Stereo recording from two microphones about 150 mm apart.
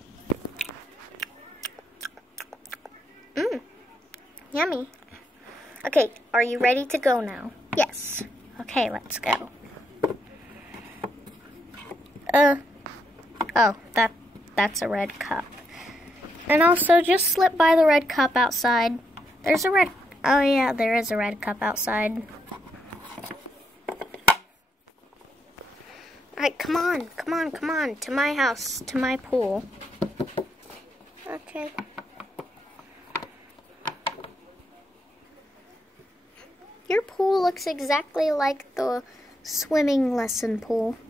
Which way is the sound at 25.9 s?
Centre (ahead or behind).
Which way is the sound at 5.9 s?
15° right (ahead or behind).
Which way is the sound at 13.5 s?
Centre (ahead or behind).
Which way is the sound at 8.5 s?
5° right (ahead or behind).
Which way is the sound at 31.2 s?
10° right (ahead or behind).